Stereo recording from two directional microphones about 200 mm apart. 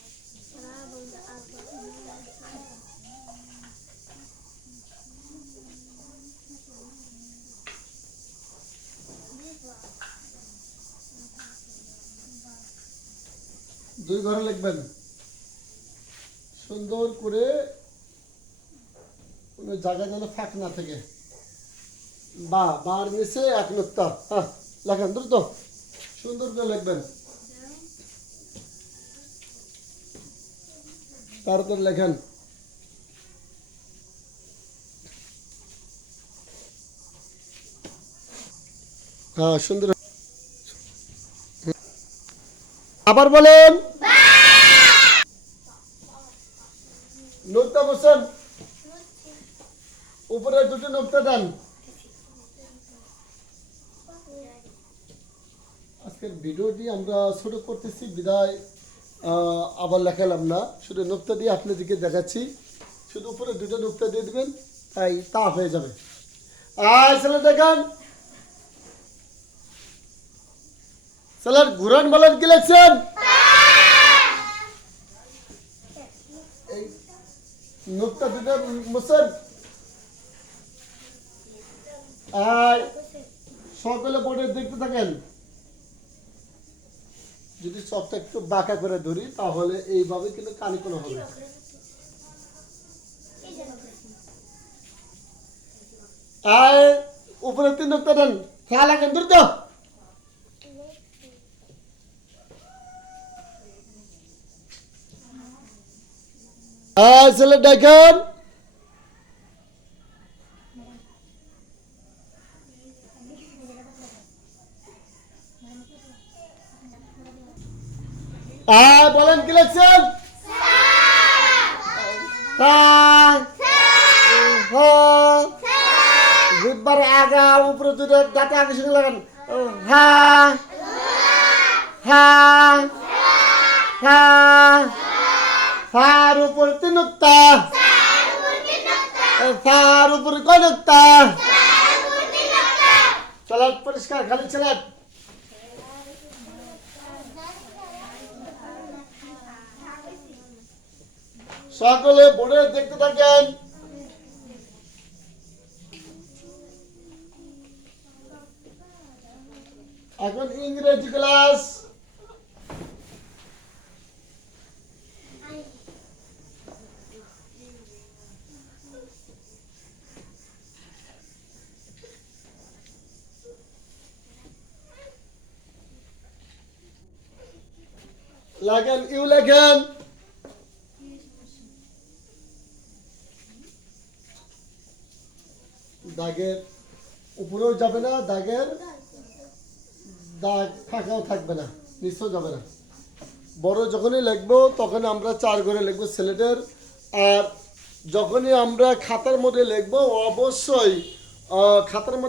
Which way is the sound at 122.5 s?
30° left (ahead or behind).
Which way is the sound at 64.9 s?
15° left (ahead or behind).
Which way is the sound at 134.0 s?
10° left (ahead or behind).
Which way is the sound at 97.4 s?
Centre (ahead or behind).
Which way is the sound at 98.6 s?
30° right (ahead or behind).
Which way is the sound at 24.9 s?
15° right (ahead or behind).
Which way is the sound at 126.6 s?
15° left (ahead or behind).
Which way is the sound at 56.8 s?
15° left (ahead or behind).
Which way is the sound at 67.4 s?
15° left (ahead or behind).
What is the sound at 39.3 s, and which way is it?
Speech, 10° right (ahead or behind).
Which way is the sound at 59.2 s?
35° left (ahead or behind).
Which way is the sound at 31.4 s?
50° left (ahead or behind).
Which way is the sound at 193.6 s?
25° left (ahead or behind).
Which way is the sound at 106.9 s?
20° right (ahead or behind).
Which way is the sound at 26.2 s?
55° right (ahead or behind).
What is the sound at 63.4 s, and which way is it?
Speech, centre (ahead or behind).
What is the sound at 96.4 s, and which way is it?
Speech, 30° left (ahead or behind).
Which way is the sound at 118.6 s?
45° left (ahead or behind).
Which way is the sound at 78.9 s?
15° left (ahead or behind).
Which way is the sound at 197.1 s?
10° left (ahead or behind).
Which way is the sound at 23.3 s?
20° left (ahead or behind).